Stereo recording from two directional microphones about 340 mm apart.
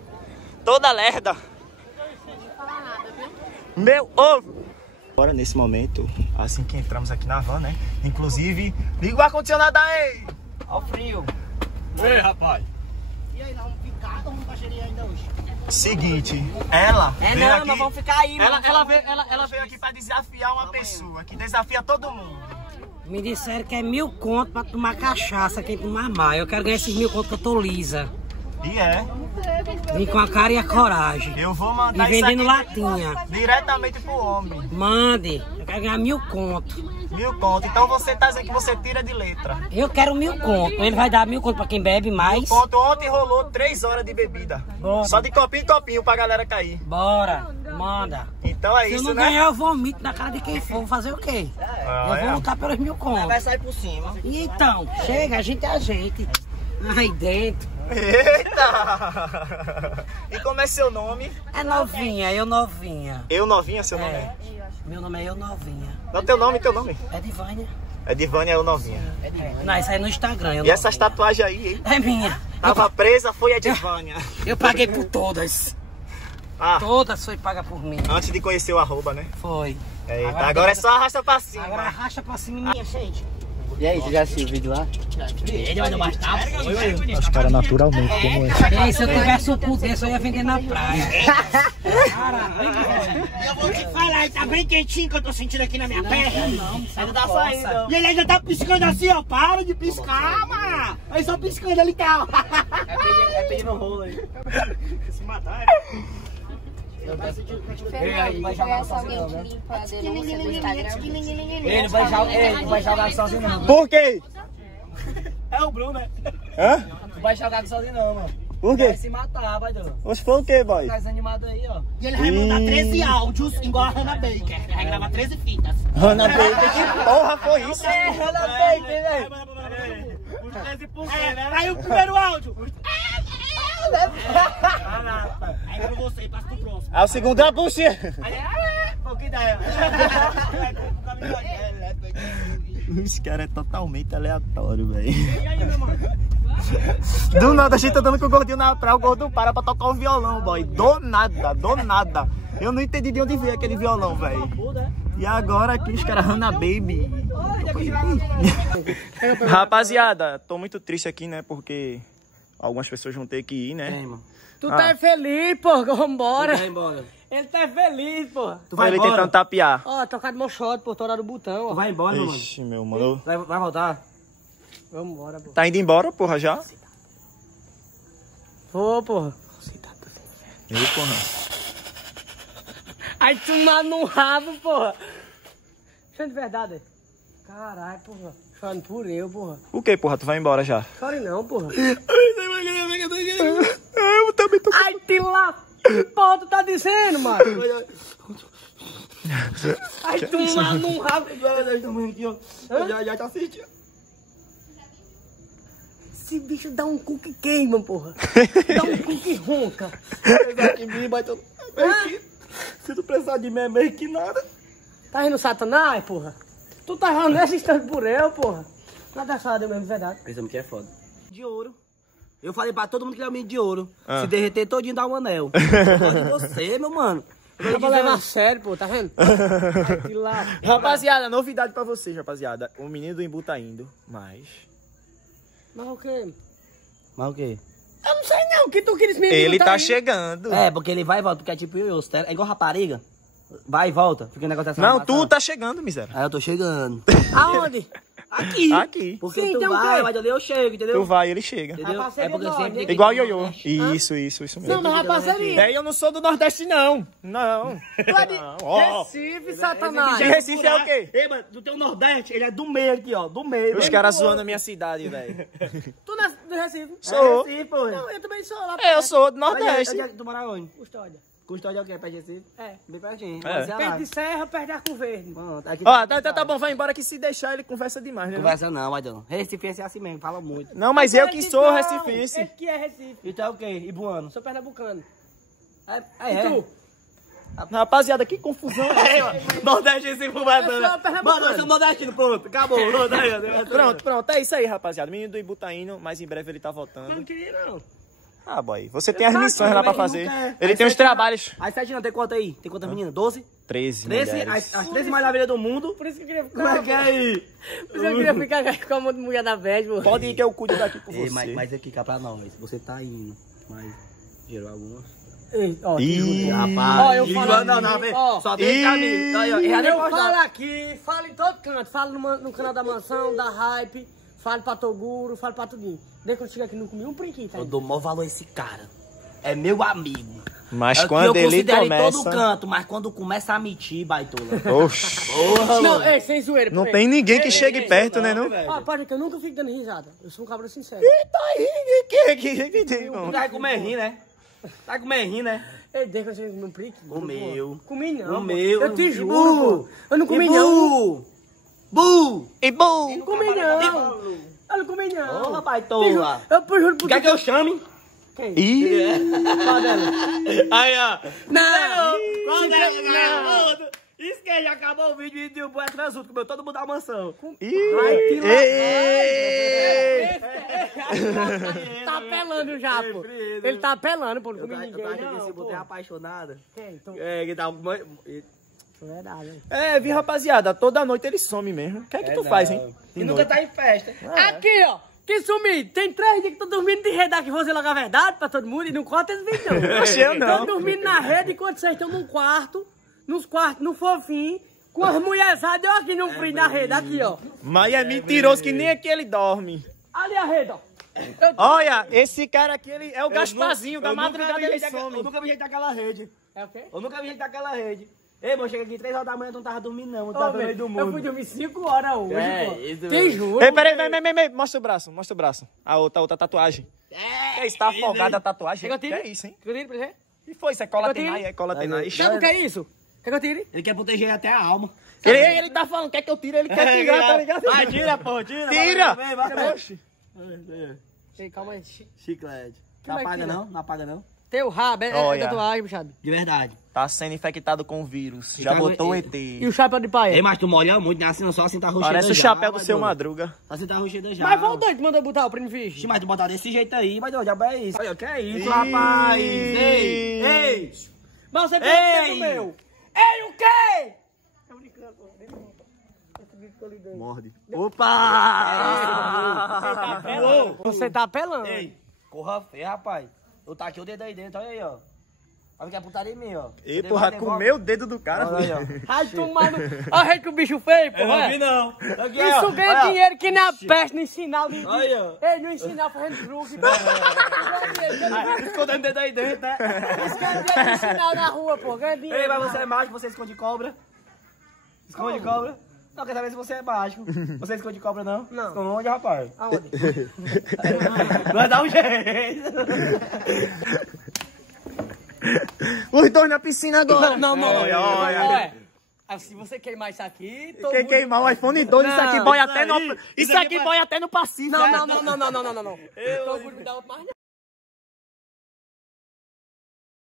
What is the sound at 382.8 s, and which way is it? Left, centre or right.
A man's voice, right.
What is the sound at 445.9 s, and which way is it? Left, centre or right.
Speech, centre.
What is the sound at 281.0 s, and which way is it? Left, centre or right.
Speech, centre.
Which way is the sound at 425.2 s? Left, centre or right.
Right.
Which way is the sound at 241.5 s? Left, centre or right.
Centre.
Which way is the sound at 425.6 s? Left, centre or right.
Centre.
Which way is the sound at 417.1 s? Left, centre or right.
Centre.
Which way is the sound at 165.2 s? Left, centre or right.
Centre.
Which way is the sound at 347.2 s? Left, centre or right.
Centre.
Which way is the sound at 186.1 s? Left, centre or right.
Centre.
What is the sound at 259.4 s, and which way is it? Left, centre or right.
A man's voice, centre.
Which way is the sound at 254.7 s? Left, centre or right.
Centre.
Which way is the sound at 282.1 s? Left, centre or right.
Centre.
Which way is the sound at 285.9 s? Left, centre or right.
Centre.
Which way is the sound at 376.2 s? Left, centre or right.
Centre.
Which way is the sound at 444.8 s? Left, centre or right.
Right.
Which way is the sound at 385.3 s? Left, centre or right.
Centre.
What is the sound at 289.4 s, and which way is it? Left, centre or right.
A man's voice, centre.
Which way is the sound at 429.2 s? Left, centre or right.
Centre.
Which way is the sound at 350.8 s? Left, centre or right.
Centre.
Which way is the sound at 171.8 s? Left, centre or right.
Centre.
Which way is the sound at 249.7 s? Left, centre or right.
Centre.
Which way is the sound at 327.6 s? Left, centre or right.
Centre.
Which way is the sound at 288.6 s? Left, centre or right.
Centre.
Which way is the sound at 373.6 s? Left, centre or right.
Centre.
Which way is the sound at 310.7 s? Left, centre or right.
Centre.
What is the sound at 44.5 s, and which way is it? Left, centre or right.
Speech, centre.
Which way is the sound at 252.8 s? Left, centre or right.
Centre.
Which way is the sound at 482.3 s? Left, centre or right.
Centre.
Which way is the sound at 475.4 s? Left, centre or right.
Centre.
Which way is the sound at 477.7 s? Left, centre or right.
Centre.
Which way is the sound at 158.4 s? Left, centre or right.
Centre.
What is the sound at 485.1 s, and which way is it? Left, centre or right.
A man's voice, centre.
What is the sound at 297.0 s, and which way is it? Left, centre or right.
Speech, left.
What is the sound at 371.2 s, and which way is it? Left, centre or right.
Speech, centre.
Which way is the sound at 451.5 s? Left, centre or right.
Centre.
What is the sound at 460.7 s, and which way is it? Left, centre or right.
A man's voice, centre.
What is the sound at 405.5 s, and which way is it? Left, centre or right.
A man's voice, centre.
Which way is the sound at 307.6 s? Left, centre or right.
Centre.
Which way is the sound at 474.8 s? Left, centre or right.
Centre.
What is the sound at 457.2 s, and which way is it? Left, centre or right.
Speech, centre.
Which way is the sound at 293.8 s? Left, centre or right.
Centre.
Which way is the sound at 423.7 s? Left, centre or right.
Left.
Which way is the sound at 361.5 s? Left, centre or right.
Centre.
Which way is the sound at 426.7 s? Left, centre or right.
Right.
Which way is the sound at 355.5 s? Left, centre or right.
Centre.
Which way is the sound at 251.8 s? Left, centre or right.
Centre.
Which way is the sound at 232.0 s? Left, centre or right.
Centre.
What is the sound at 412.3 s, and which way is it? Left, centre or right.
A man's voice, centre.